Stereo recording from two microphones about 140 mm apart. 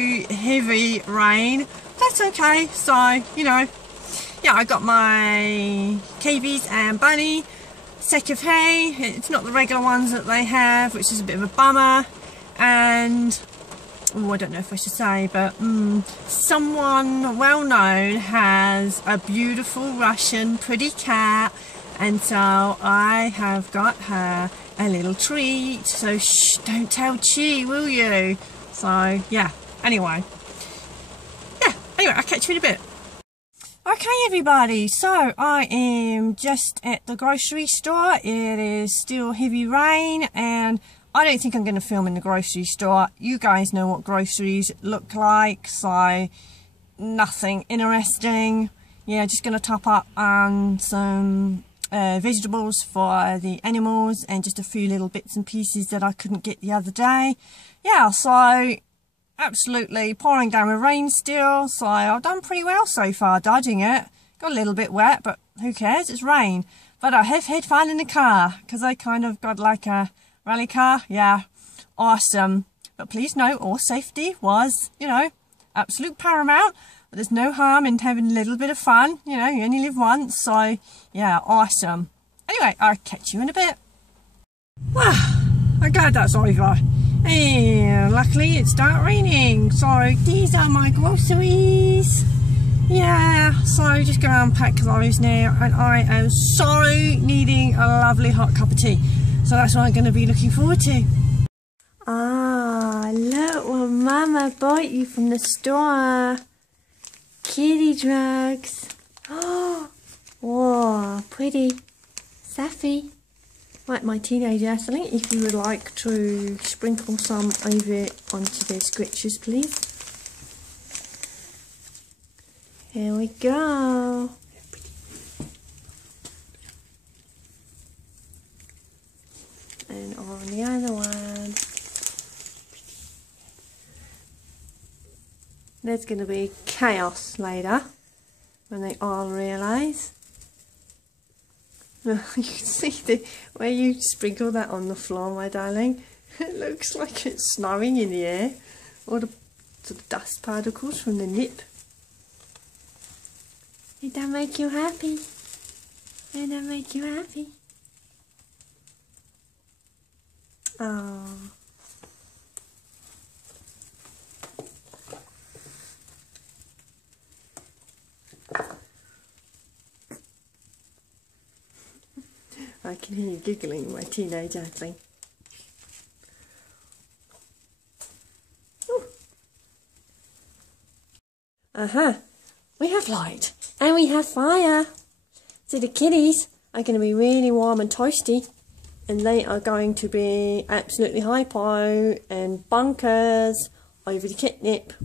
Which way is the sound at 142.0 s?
5° left (ahead or behind).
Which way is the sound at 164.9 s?
15° left (ahead or behind).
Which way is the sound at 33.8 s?
Centre (ahead or behind).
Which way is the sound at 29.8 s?
5° left (ahead or behind).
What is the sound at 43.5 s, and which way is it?
Speech, 5° right (ahead or behind).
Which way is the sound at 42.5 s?
5° right (ahead or behind).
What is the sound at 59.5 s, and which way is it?
Speech, 5° right (ahead or behind).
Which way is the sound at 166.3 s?
5° left (ahead or behind).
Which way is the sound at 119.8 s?
20° right (ahead or behind).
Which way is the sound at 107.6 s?
Centre (ahead or behind).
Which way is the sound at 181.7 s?
25° left (ahead or behind).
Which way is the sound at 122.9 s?
Centre (ahead or behind).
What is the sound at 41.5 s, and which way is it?
A woman's voice, 25° right (ahead or behind).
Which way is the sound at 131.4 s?
50° right (ahead or behind).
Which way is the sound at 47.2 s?
Centre (ahead or behind).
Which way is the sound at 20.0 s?
Centre (ahead or behind).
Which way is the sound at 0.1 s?
Centre (ahead or behind).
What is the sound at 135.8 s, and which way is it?
A woman's voice, 5° left (ahead or behind).